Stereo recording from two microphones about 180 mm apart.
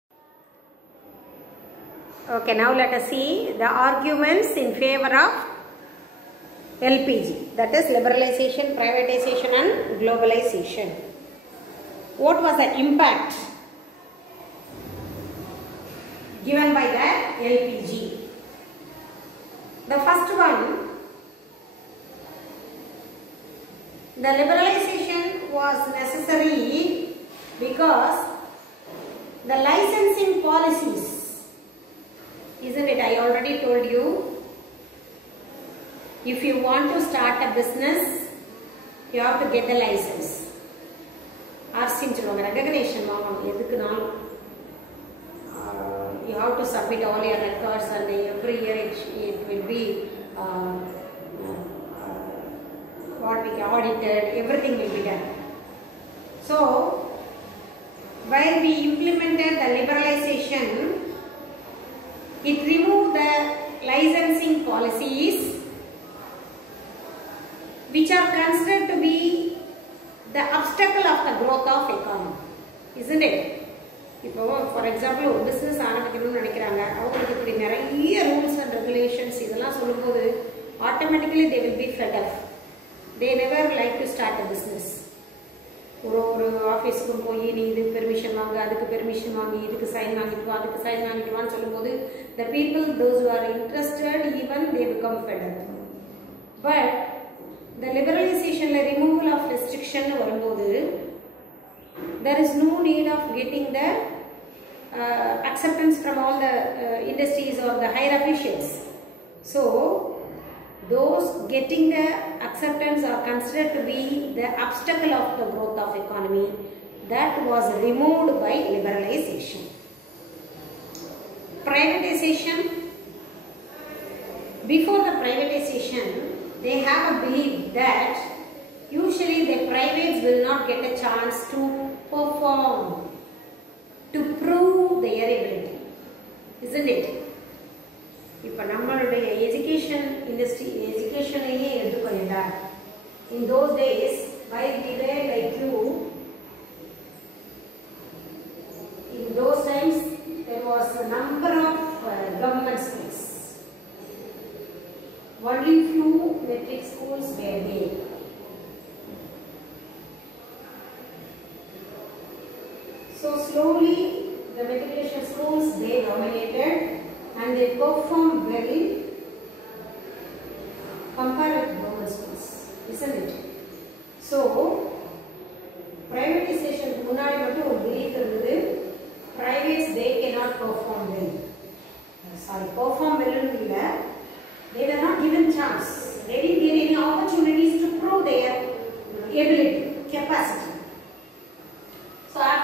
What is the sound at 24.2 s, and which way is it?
A woman's voice, 65° right (ahead or behind).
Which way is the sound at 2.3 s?
10° right (ahead or behind).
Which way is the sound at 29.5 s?
60° right (ahead or behind).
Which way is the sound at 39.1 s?
60° right (ahead or behind).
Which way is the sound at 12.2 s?
35° right (ahead or behind).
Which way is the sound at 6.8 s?
15° right (ahead or behind).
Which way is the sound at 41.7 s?
60° right (ahead or behind).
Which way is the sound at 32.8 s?
60° right (ahead or behind).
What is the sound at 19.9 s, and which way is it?
A woman's voice, 65° right (ahead or behind).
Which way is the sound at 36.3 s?
60° right (ahead or behind).